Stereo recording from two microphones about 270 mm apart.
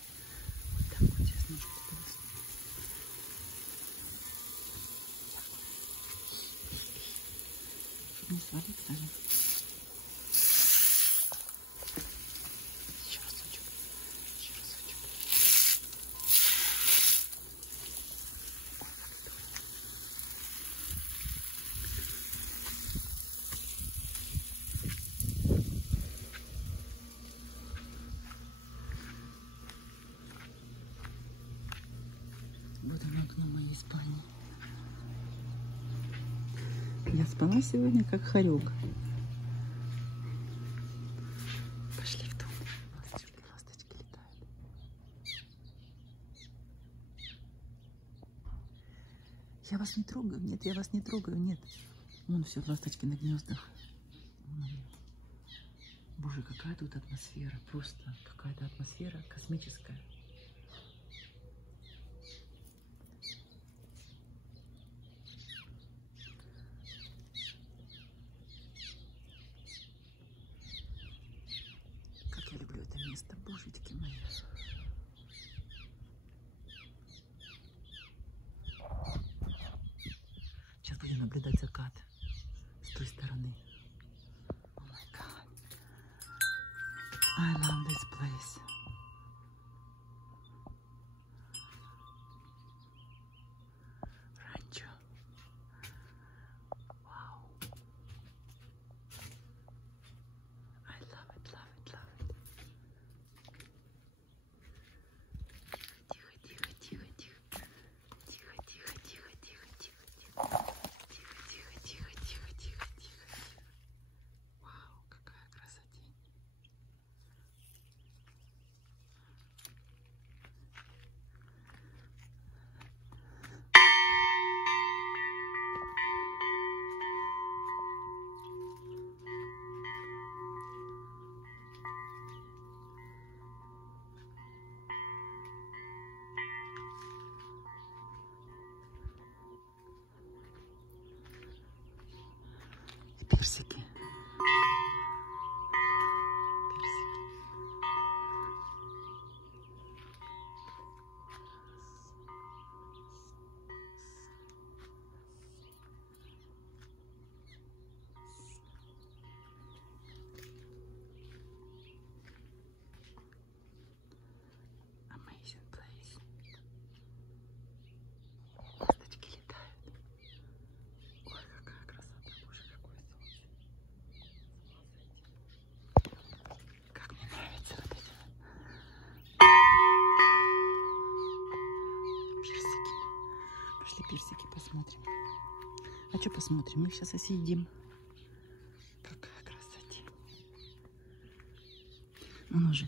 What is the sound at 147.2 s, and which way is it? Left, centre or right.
Tubular bells, left.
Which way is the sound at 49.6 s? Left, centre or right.
Centre.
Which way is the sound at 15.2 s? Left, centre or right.
Centre.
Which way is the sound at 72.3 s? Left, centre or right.
Centre.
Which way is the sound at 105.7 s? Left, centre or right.
Centre.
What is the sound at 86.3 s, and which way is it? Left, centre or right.
Wind chime, centre.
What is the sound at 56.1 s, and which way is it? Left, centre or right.
Speech, centre.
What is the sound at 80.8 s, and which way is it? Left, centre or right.
Speech, centre.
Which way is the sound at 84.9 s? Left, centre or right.
Centre.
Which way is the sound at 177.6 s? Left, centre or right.
Centre.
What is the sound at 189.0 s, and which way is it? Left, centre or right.
Whispering, centre.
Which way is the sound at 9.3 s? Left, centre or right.
Centre.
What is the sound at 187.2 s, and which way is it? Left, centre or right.
Speech, centre.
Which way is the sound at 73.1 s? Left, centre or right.
Centre.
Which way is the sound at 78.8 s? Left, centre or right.
Left.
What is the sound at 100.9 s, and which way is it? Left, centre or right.
Whispering, centre.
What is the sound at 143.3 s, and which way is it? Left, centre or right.
Whispering, centre.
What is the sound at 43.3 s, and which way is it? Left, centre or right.
Whispering, centre.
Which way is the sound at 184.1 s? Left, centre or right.
Centre.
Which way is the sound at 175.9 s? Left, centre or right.
Left.